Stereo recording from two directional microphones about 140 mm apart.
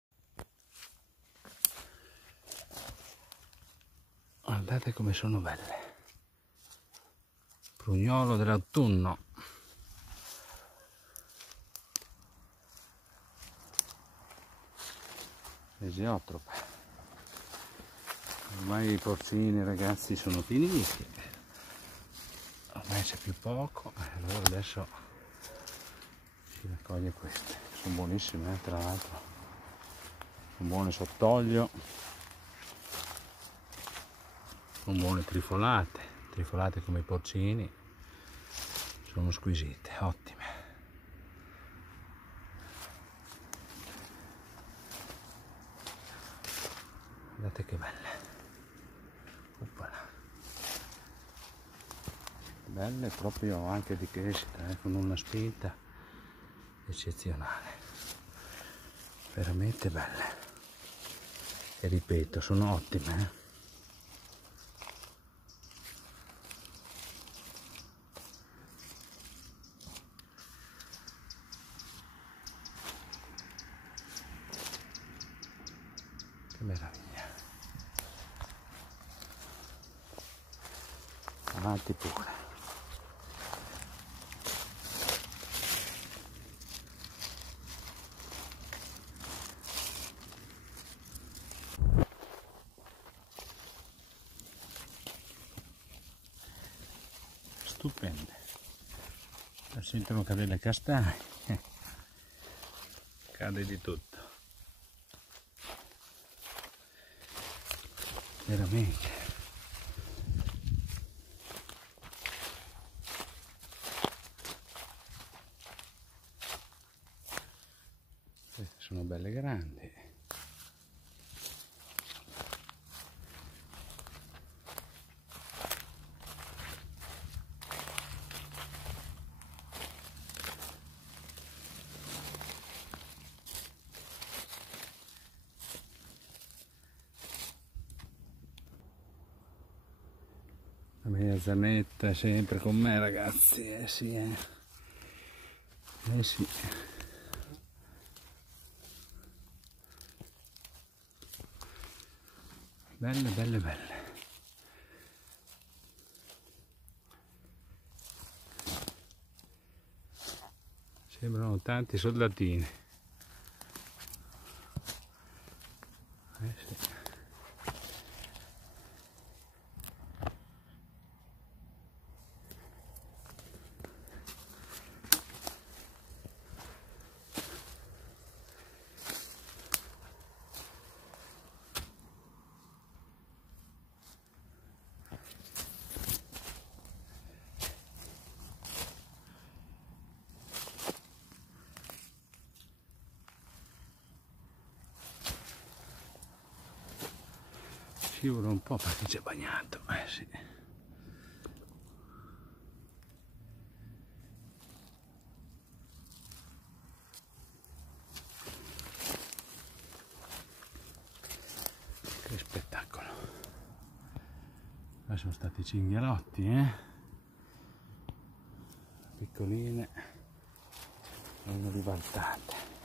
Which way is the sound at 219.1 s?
25° left (ahead or behind).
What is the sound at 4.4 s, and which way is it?
Speech, 10° right (ahead or behind).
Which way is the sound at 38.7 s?
10° right (ahead or behind).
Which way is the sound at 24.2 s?
10° left (ahead or behind).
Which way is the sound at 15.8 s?
10° right (ahead or behind).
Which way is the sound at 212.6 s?
5° right (ahead or behind).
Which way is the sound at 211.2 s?
20° right (ahead or behind).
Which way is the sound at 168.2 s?
15° left (ahead or behind).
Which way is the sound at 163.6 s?
5° left (ahead or behind).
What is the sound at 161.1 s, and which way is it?
Speech, centre (ahead or behind).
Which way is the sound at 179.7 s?
Centre (ahead or behind).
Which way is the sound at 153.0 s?
Centre (ahead or behind).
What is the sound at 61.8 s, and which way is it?
Speech, 20° right (ahead or behind).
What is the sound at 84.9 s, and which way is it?
Walk, 25° left (ahead or behind).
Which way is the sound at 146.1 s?
30° right (ahead or behind).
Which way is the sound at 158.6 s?
25° left (ahead or behind).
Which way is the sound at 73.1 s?
30° right (ahead or behind).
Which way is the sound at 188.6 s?
15° left (ahead or behind).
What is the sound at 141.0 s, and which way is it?
Speech, 30° right (ahead or behind).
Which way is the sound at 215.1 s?
5° left (ahead or behind).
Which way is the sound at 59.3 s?
15° right (ahead or behind).